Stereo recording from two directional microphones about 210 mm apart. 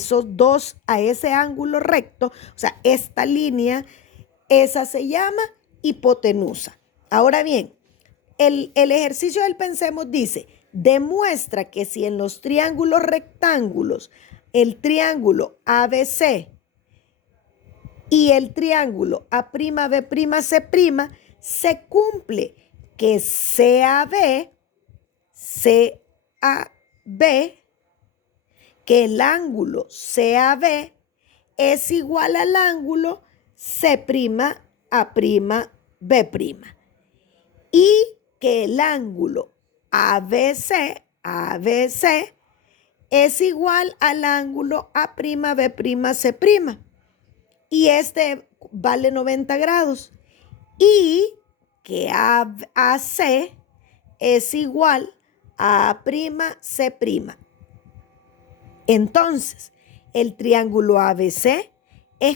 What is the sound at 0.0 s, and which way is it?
Speech, 30° left (ahead or behind).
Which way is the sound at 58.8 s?
35° left (ahead or behind).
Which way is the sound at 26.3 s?
40° left (ahead or behind).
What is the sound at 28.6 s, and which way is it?
A woman's voice, 35° left (ahead or behind).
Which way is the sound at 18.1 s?
35° left (ahead or behind).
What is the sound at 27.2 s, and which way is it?
Speech, 40° left (ahead or behind).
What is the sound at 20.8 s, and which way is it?
Speech, 35° left (ahead or behind).